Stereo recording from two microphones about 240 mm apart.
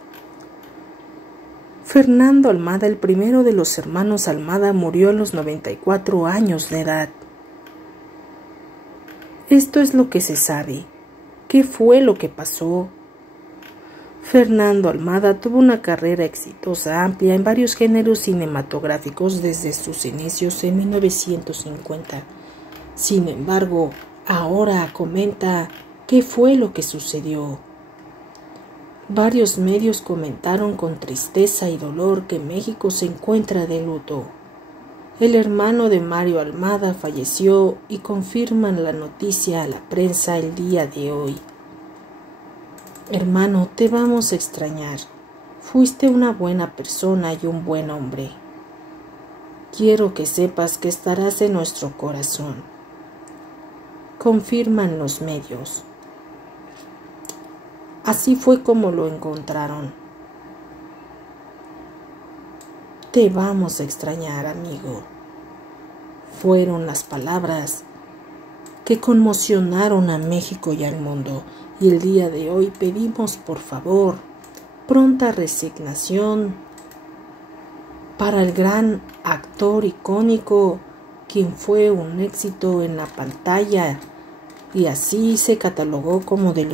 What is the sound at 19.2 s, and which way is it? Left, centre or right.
Speech, right.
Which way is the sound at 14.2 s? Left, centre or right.
Centre.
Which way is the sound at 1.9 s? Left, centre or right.
Centre.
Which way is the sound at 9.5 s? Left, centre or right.
Centre.